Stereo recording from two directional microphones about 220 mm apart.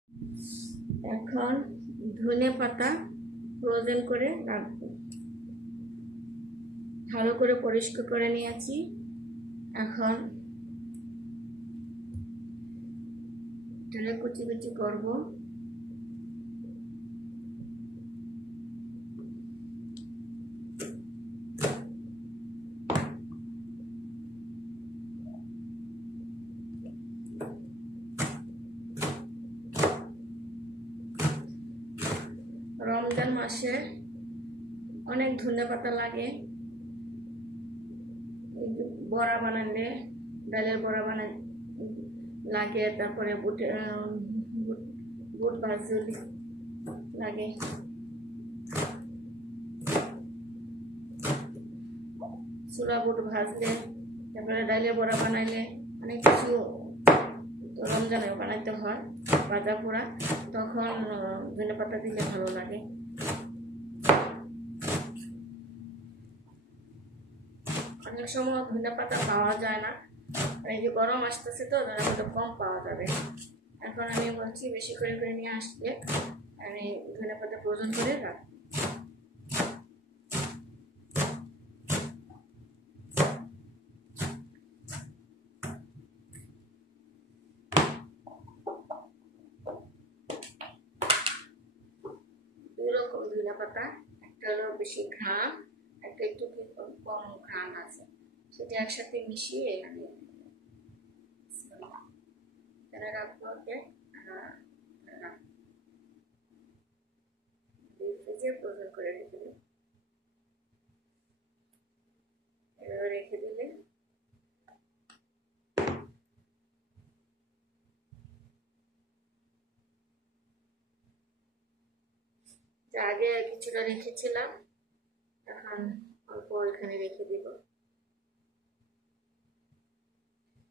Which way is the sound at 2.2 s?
45° right (ahead or behind).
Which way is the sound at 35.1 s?
45° right (ahead or behind).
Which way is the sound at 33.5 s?
45° right (ahead or behind).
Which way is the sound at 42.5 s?
45° right (ahead or behind).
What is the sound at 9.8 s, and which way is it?
A woman's voice, 40° right (ahead or behind).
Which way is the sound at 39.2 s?
45° right (ahead or behind).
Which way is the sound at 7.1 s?
35° right (ahead or behind).